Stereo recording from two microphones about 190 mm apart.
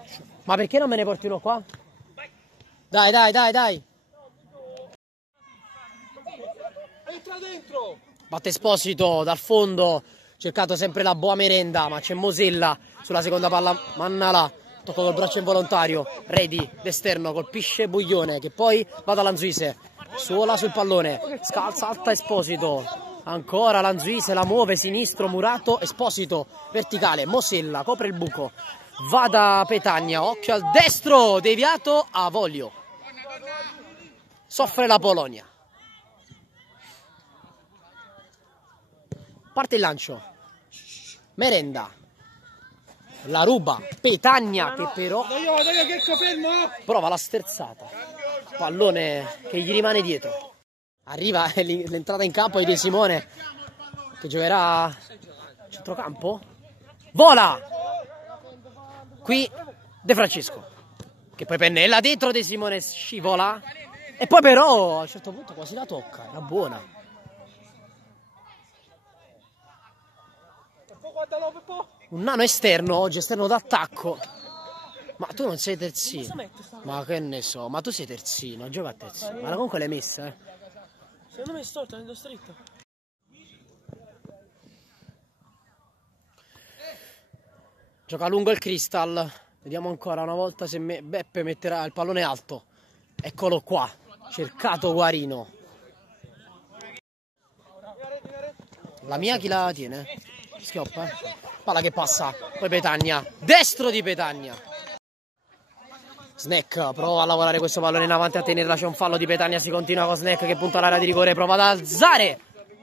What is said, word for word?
Ma perché non me ne porti uno qua? Dai, dai, dai, dai. Entra dentro. Batte Esposito dal fondo. Cercato sempre la boa merenda, ma c'è Mosella sulla seconda palla. Mannala. Tocco col braccio involontario. Ready d'esterno, colpisce Buglione che poi va da Lanzuise. Sola sul pallone. Scalza alta Esposito. Ancora Lanzuise la muove sinistro, Murato, Esposito, verticale, Mosella, copre il buco, va da Petagna, occhio al destro, deviato a Voglio. Soffre la Polonia. Parte il lancio. Merenda. La ruba, Petagna che però prova la sterzata. Pallone che gli rimane dietro. Arriva l'entrata in campo di De Simone che giocherà centrocampo. Vola! Qui De Francesco che poi pennella dentro, De Simone scivola e poi però a un certo punto quasi la tocca, era buona. Un nano esterno oggi, esterno d'attacco. Ma tu non sei terzino. Ma che ne so, ma tu sei terzino, gioca a terzino. Ma comunque l'hai messa, eh. Secondo me è storta, nel stretto. Gioca lungo il Crystal. Vediamo ancora una volta se me Beppe metterà il pallone alto. Eccolo qua. Cercato Guarino. La mia chi la tiene? Schioppa. Palla che passa. Poi Petagna. Destro di Petagna. Snack prova a lavorare questo pallone in avanti a tenerla, c'è un fallo di Petagna, si continua con Snack che punta all'area di rigore, prova ad alzare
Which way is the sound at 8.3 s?
Centre (ahead or behind).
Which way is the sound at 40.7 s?
45° left (ahead or behind).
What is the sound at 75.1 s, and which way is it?
Speech, 5° left (ahead or behind).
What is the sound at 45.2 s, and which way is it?
A man's voice, 40° left (ahead or behind).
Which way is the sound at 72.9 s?
20° left (ahead or behind).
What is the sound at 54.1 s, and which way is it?
Speech, 20° left (ahead or behind).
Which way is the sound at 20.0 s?
Centre (ahead or behind).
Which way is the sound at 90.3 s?
10° left (ahead or behind).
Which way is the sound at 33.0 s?
65° left (ahead or behind).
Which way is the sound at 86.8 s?
65° left (ahead or behind).